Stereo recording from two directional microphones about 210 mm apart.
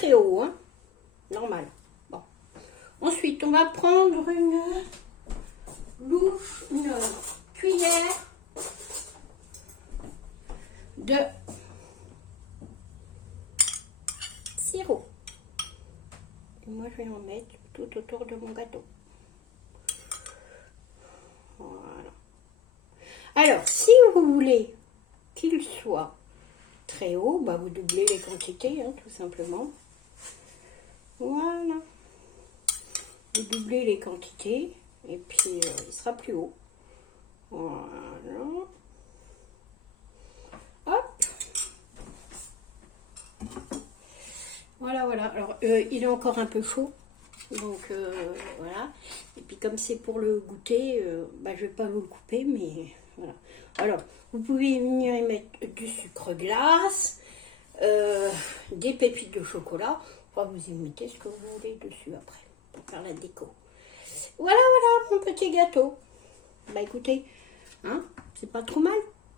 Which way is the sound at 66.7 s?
30° right (ahead or behind).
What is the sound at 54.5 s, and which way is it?
Speech, 30° right (ahead or behind).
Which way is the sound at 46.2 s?
30° right (ahead or behind).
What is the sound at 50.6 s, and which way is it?
Speech, 30° right (ahead or behind).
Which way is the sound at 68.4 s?
30° right (ahead or behind).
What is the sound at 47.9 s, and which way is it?
Speech, 25° right (ahead or behind).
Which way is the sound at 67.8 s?
40° right (ahead or behind).